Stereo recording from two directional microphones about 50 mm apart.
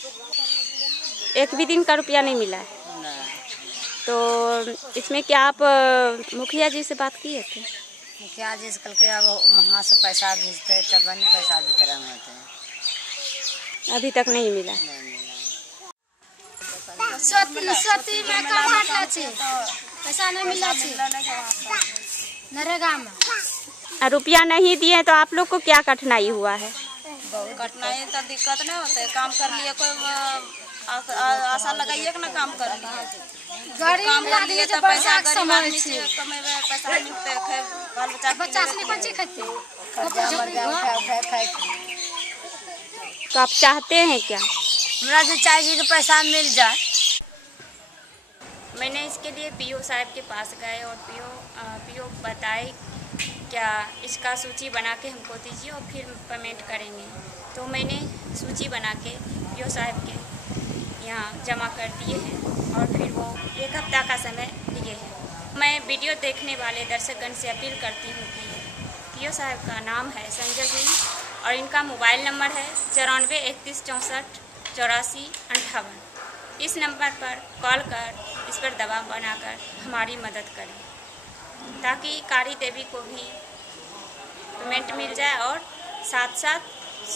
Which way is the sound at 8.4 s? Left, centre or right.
Centre.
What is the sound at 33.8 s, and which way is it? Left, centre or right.
A woman's voice, centre.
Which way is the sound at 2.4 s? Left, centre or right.
Left.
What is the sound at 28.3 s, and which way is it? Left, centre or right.
A woman's voice, centre.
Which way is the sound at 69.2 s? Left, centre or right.
Centre.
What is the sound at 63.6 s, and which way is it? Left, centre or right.
A woman's voice, centre.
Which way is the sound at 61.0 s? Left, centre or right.
Centre.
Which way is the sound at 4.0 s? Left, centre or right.
Left.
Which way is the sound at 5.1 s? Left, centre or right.
Centre.